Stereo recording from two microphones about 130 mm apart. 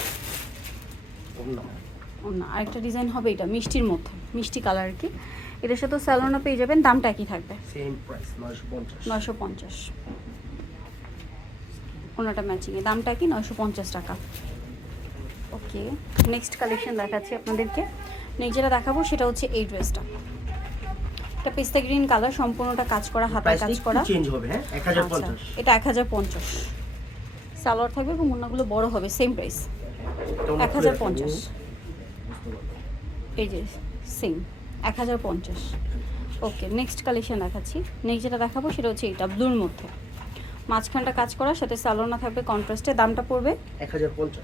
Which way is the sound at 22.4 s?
40° left (ahead or behind).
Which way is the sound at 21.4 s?
55° left (ahead or behind).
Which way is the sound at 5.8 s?
Centre (ahead or behind).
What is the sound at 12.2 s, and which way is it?
A woman's voice, 35° left (ahead or behind).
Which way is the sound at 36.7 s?
45° left (ahead or behind).